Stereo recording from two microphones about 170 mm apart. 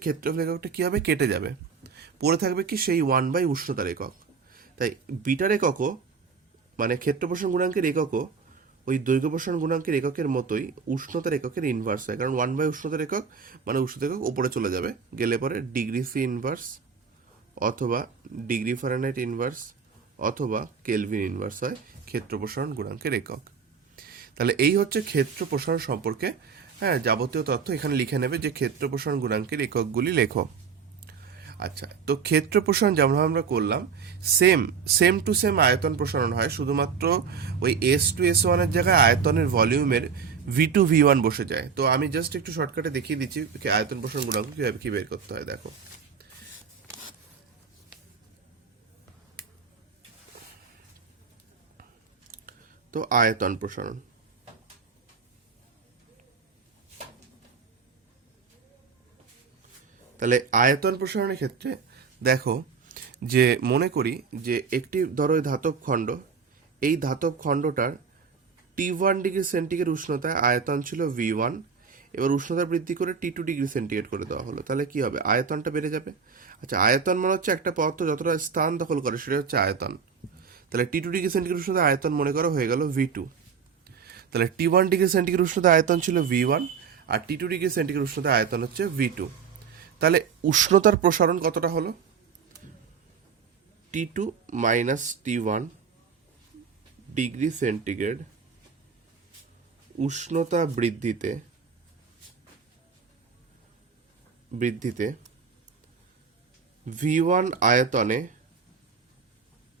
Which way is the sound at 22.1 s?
60° right (ahead or behind).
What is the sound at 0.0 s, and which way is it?
Speech, 60° right (ahead or behind).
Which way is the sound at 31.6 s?
65° right (ahead or behind).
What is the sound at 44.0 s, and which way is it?
Speech, 65° right (ahead or behind).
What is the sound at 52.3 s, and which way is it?
Speech, 55° right (ahead or behind).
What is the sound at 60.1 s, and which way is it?
Speech, 50° right (ahead or behind).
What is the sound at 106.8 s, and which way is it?
Speech, 50° right (ahead or behind).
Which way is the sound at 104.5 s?
45° right (ahead or behind).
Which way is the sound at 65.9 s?
50° right (ahead or behind).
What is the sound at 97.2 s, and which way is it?
Speech, 45° right (ahead or behind).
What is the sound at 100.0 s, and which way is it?
Speech, 45° right (ahead or behind).